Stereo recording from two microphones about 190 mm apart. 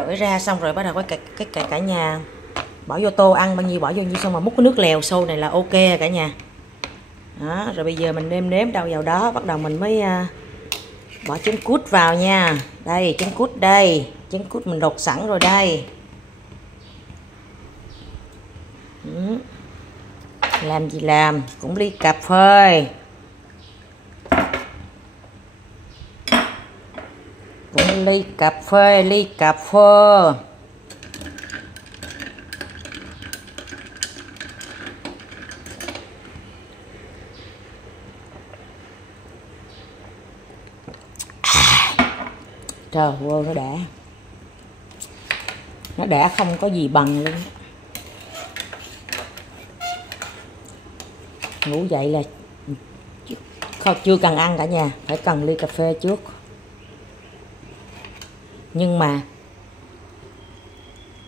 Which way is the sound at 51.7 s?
25° left (ahead or behind).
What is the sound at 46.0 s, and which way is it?
A woman's voice, 30° left (ahead or behind).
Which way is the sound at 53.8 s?
30° left (ahead or behind).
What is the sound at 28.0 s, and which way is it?
A woman's voice, 20° left (ahead or behind).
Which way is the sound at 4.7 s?
5° left (ahead or behind).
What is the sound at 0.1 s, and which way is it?
A woman's voice, centre (ahead or behind).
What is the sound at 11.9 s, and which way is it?
A woman's voice, 10° left (ahead or behind).